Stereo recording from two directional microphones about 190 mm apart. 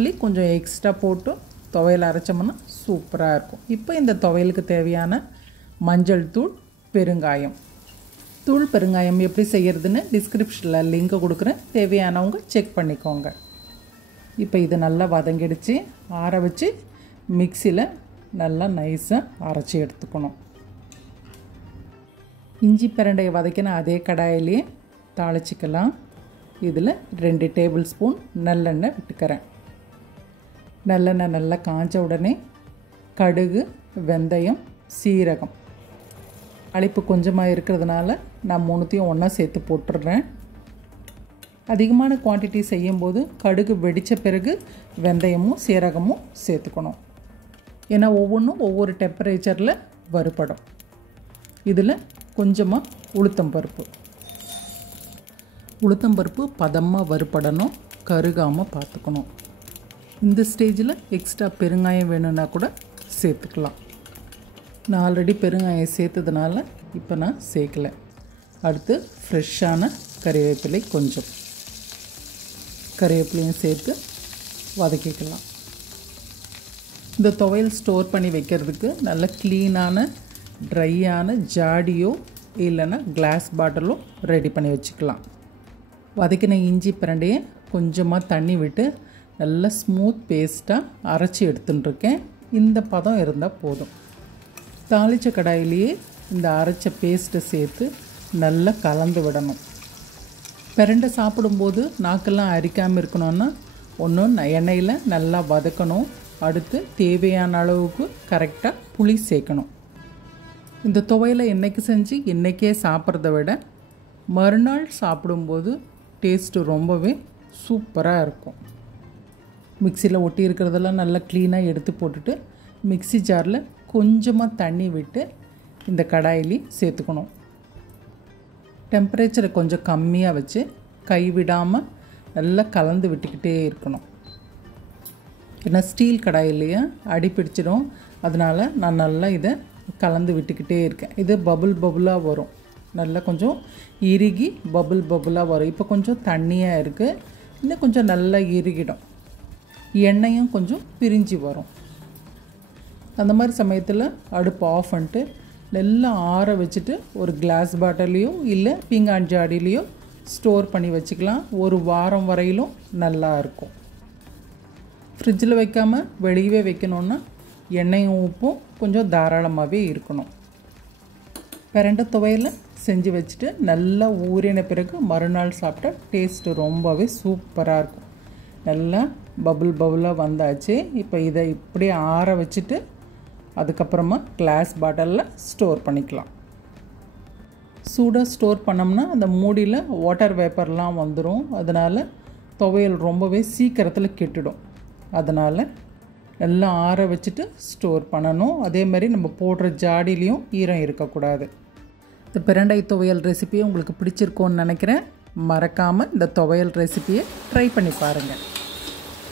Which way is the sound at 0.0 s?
45° right (ahead or behind).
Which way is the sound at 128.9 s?
45° right (ahead or behind).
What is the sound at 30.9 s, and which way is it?
Speech, 40° right (ahead or behind).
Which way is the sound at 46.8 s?
30° right (ahead or behind).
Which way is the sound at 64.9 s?
50° right (ahead or behind).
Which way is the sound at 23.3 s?
40° right (ahead or behind).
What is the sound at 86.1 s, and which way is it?
Speech, 45° right (ahead or behind).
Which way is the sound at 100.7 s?
50° right (ahead or behind).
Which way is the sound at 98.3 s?
45° right (ahead or behind).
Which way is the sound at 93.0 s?
40° right (ahead or behind).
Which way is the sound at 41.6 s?
35° right (ahead or behind).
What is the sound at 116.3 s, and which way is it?
Speech, 50° right (ahead or behind).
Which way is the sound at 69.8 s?
45° right (ahead or behind).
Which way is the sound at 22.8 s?
40° right (ahead or behind).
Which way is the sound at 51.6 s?
40° right (ahead or behind).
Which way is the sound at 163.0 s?
45° right (ahead or behind).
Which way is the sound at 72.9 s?
45° right (ahead or behind).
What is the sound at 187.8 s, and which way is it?
Speech, 40° right (ahead or behind).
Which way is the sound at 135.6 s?
45° right (ahead or behind).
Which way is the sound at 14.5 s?
40° right (ahead or behind).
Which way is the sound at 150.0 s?
45° right (ahead or behind).